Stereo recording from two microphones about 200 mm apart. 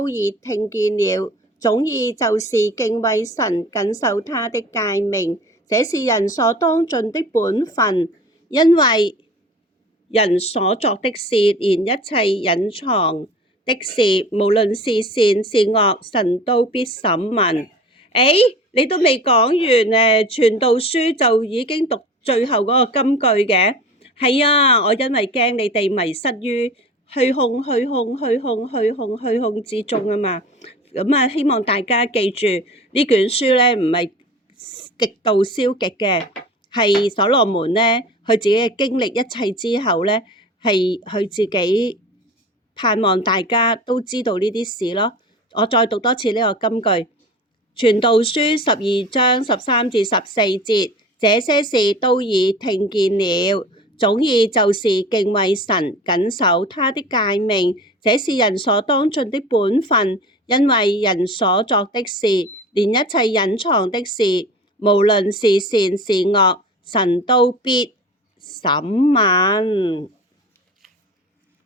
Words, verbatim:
已聽見了，總意就是敬畏神，謹守他的誡命，這是人所當盡的本分。因為人所作的事，連一切隱藏的事，無論是善是惡，神都必審問。誒，你都未講完誒，傳道書就已經讀最後嗰個金句嘅。係啊，我因為驚你哋迷失於虛空、虛空、虛空、虛空、虛空之中啊嘛。咁啊，希望大家記住呢卷書咧，唔係極度消極嘅，係所羅門咧，佢自己嘅經歷一切之後咧，係佢自己盼望大家都知道呢啲事咯。我再讀多次呢個金句，《傳道書》十二章十三至十四節，這些事都已聽見了。總意就是敬畏神，謹守他的誡命，這是人所當盡的本分。因為人所作的事，連一切隱藏的事，無論是善是惡，神都必審問。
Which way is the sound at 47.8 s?
25° left (ahead or behind).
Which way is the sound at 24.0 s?
30° left (ahead or behind).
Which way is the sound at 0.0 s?
15° left (ahead or behind).